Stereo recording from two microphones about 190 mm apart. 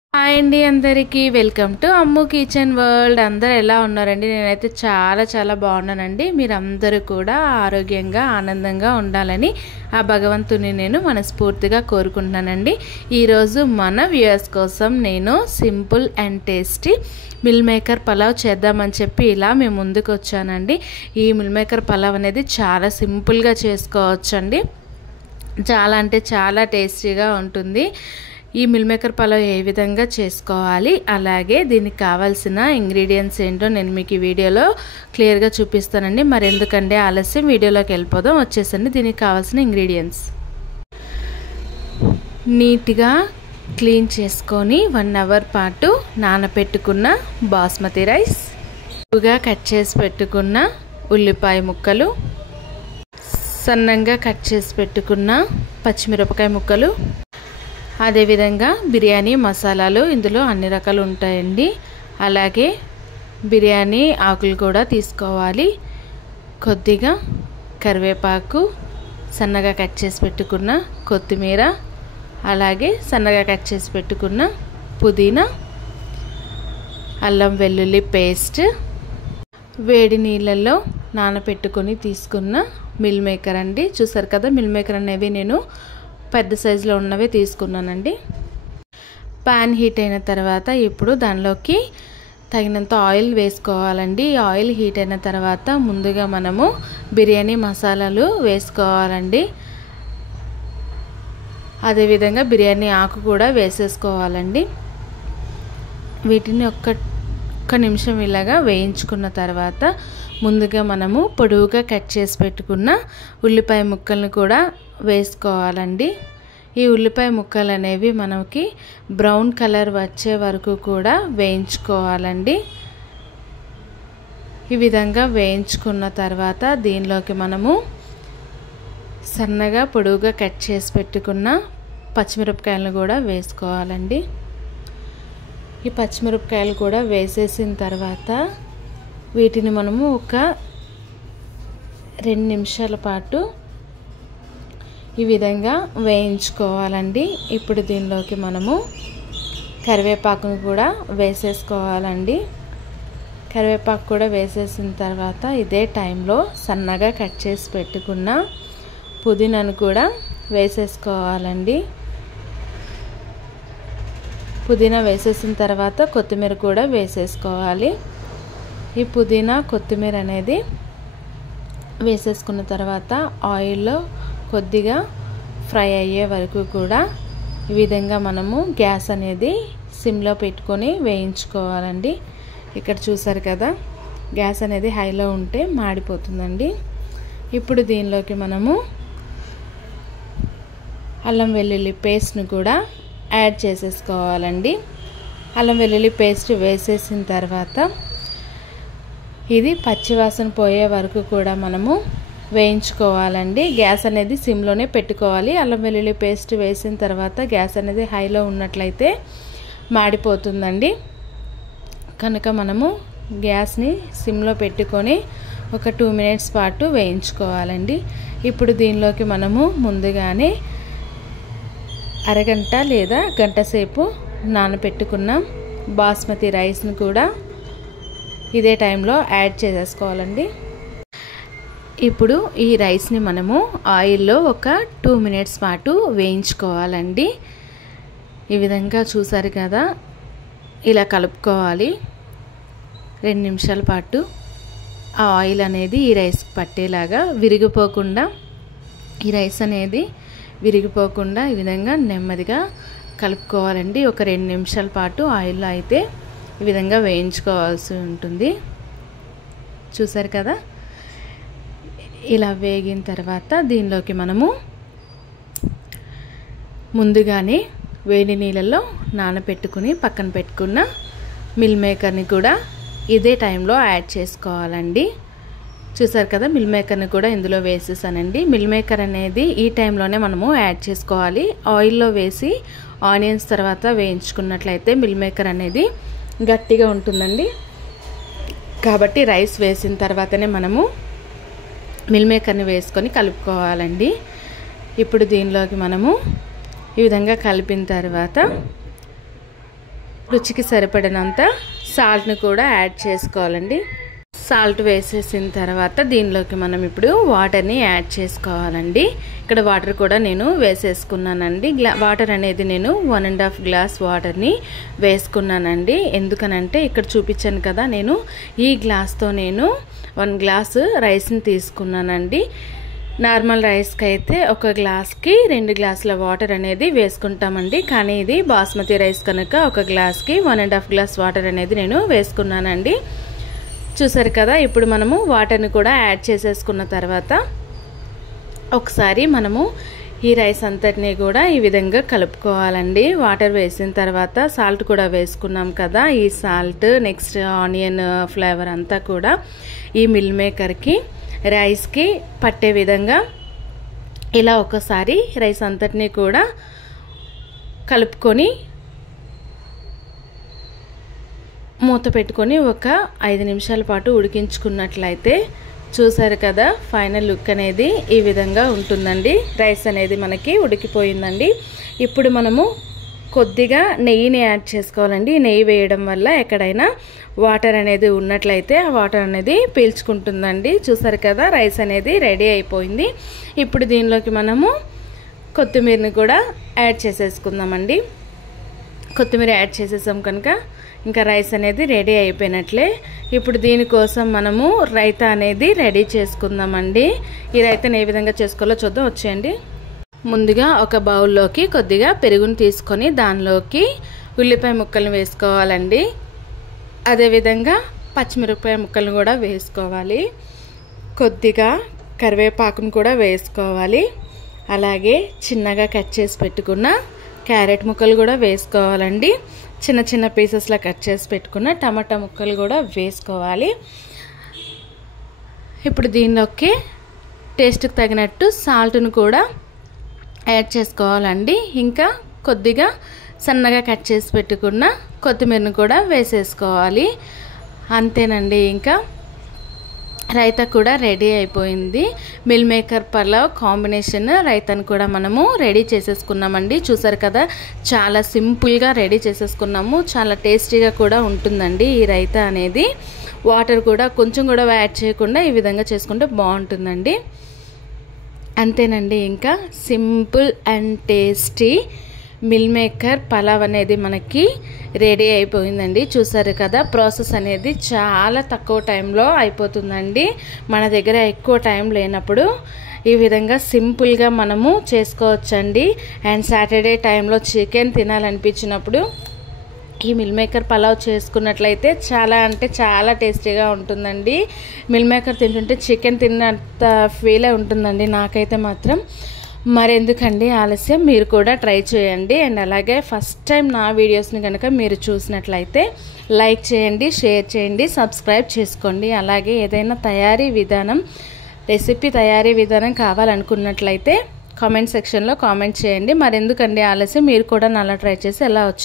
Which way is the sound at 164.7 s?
35° left (ahead or behind).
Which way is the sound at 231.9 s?
45° left (ahead or behind).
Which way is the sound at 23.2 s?
55° left (ahead or behind).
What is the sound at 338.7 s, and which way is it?
A woman's voice, 35° left (ahead or behind).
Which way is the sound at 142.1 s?
35° left (ahead or behind).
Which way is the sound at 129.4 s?
45° left (ahead or behind).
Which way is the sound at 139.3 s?
35° left (ahead or behind).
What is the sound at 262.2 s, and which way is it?
A woman's voice, 40° left (ahead or behind).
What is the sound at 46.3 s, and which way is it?
A woman's voice, 55° left (ahead or behind).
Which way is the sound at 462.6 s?
45° left (ahead or behind).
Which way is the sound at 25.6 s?
60° left (ahead or behind).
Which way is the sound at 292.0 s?
40° left (ahead or behind).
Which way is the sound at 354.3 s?
40° left (ahead or behind).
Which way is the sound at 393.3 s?
40° left (ahead or behind).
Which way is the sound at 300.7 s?
40° left (ahead or behind).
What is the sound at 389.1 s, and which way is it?
A woman's voice, 40° left (ahead or behind).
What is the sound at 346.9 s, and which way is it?
A woman's voice, 40° left (ahead or behind).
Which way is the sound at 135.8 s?
30° left (ahead or behind).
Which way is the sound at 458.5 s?
45° left (ahead or behind).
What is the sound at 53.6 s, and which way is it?
A woman's voice, 50° left (ahead or behind).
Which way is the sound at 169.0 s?
35° left (ahead or behind).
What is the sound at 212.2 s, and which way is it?
A woman's voice, 40° left (ahead or behind).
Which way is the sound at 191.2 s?
30° left (ahead or behind).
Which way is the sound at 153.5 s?
35° left (ahead or behind).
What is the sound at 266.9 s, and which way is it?
A woman's voice, 40° left (ahead or behind).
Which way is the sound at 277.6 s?
40° left (ahead or behind).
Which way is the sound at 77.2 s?
45° left (ahead or behind).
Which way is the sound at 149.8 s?
35° left (ahead or behind).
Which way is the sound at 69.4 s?
45° left (ahead or behind).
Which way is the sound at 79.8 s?
45° left (ahead or behind).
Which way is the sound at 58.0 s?
50° left (ahead or behind).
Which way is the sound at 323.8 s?
40° left (ahead or behind).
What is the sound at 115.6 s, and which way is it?
A woman's voice, 45° left (ahead or behind).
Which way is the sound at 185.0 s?
35° left (ahead or behind).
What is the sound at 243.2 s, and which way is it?
A woman's voice, 45° left (ahead or behind).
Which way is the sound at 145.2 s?
30° left (ahead or behind).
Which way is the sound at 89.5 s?
45° left (ahead or behind).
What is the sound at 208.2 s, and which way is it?
A woman's voice, 35° left (ahead or behind).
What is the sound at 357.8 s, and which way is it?
A woman's voice, 40° left (ahead or behind).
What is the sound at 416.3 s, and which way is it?
A woman's voice, 45° left (ahead or behind).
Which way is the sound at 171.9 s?
30° left (ahead or behind).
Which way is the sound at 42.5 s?
50° left (ahead or behind).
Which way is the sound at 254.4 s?
45° left (ahead or behind).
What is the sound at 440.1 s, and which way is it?
A woman's voice, 55° left (ahead or behind).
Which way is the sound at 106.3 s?
45° left (ahead or behind).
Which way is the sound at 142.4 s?
30° left (ahead or behind).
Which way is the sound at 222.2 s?
40° left (ahead or behind).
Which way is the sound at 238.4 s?
45° left (ahead or behind).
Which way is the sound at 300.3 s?
40° left (ahead or behind).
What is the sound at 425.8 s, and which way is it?
A woman's voice, 45° left (ahead or behind).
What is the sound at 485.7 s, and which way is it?
A woman's voice, 40° left (ahead or behind).